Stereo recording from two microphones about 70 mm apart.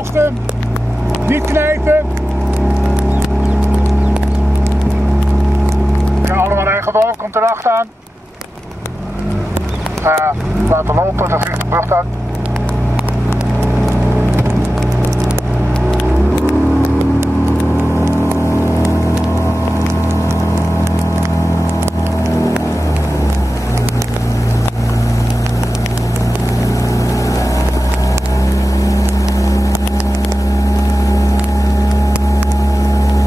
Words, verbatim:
Niet knijpen. Ja, allemaal regenwolk, komt er achter aan. Uh, laten lopen, dan vliegt de lucht uit.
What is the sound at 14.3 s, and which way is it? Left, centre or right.
Vehicle, right.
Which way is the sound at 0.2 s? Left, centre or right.
Right.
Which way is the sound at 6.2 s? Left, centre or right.
Right.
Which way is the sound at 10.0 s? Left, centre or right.
Right.